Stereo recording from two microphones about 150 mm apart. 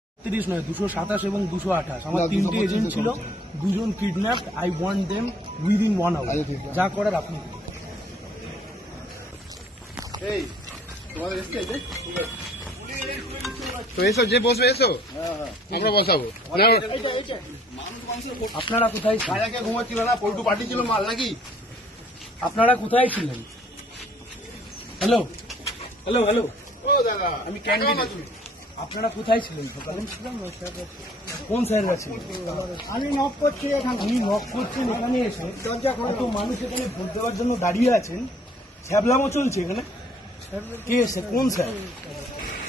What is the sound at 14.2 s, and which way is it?
Speech, 90° left.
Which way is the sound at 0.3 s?
10° right (ahead or behind).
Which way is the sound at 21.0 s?
Centre (ahead or behind).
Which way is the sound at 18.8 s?
10° left (ahead or behind).